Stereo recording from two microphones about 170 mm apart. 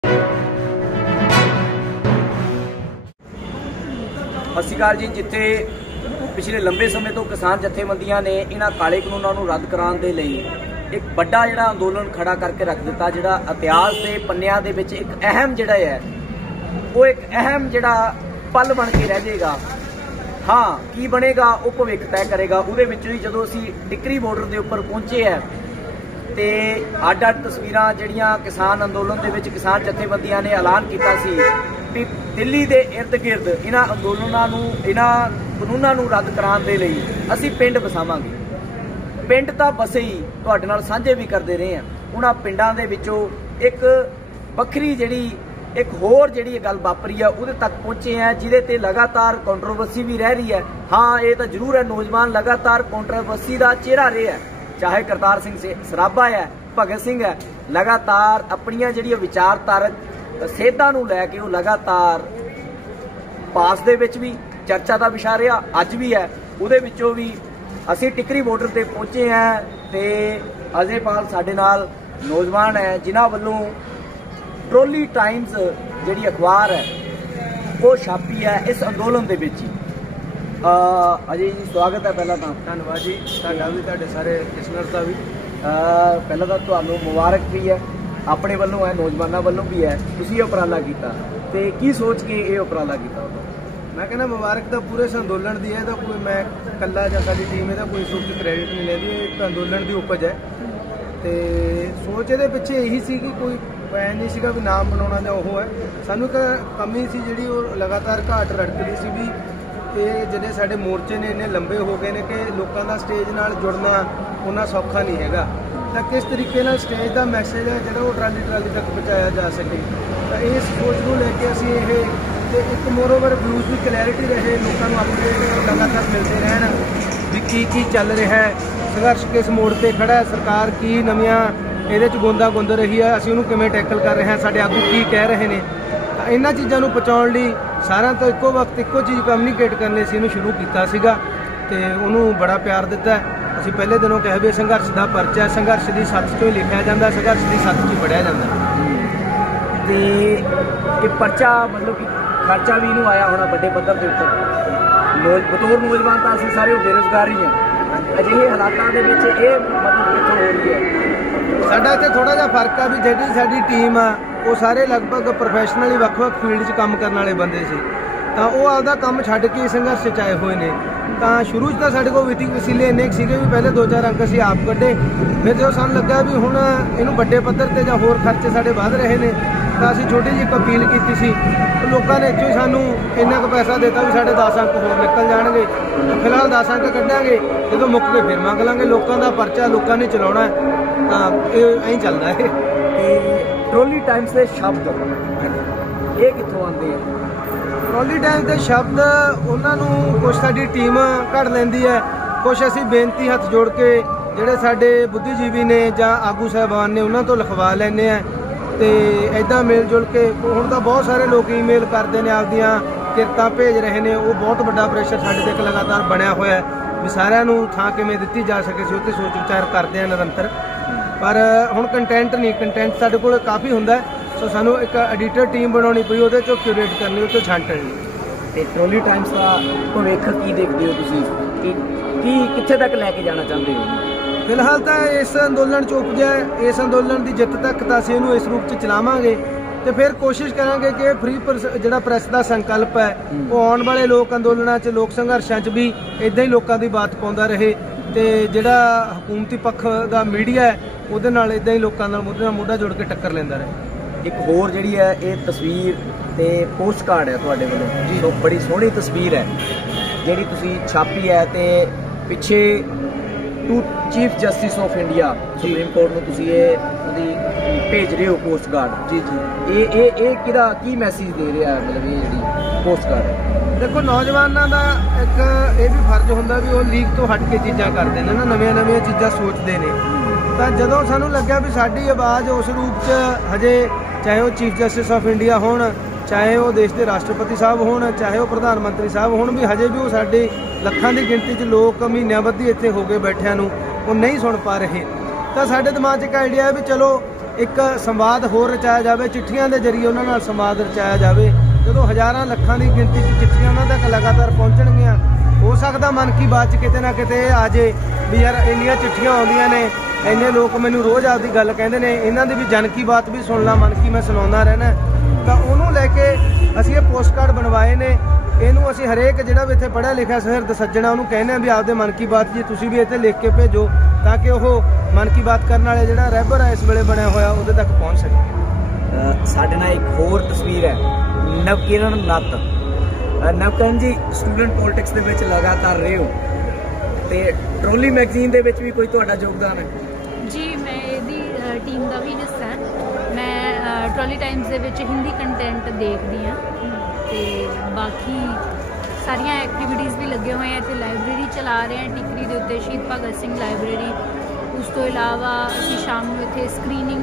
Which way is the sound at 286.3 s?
Centre (ahead or behind).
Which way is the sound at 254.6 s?
20° right (ahead or behind).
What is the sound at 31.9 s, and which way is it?
Speech, 10° right (ahead or behind).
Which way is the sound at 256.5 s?
15° right (ahead or behind).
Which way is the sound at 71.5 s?
15° right (ahead or behind).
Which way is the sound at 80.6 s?
15° right (ahead or behind).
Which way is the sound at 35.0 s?
5° right (ahead or behind).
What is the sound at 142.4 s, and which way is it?
Speech, centre (ahead or behind).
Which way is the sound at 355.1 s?
5° right (ahead or behind).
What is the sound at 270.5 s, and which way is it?
Speech, 20° right (ahead or behind).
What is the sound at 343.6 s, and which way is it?
Music, 5° right (ahead or behind).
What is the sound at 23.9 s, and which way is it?
Speech, 10° right (ahead or behind).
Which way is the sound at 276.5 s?
Centre (ahead or behind).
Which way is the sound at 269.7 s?
30° right (ahead or behind).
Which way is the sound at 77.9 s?
15° right (ahead or behind).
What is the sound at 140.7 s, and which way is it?
Speech, centre (ahead or behind).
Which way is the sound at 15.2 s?
10° right (ahead or behind).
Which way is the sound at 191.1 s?
5° left (ahead or behind).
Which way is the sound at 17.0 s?
5° right (ahead or behind).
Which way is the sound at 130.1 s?
Centre (ahead or behind).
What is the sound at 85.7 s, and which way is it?
Speech, 20° right (ahead or behind).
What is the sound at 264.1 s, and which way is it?
Speech, centre (ahead or behind).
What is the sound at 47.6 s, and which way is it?
Speech, 10° right (ahead or behind).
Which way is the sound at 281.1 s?
5° left (ahead or behind).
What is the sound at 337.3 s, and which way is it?
Speech, 90° right.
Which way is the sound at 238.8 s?
Centre (ahead or behind).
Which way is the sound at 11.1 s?
5° right (ahead or behind).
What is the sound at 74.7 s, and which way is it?
Speech, 15° right (ahead or behind).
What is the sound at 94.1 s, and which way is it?
Speech, 15° left (ahead or behind).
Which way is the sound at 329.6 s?
40° right (ahead or behind).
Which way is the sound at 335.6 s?
70° right (ahead or behind).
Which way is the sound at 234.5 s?
10° left (ahead or behind).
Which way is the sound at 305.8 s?
5° right (ahead or behind).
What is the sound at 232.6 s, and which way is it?
A man's voice, centre (ahead or behind).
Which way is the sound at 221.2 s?
5° left (ahead or behind).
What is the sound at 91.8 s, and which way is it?
Speech, 15° right (ahead or behind).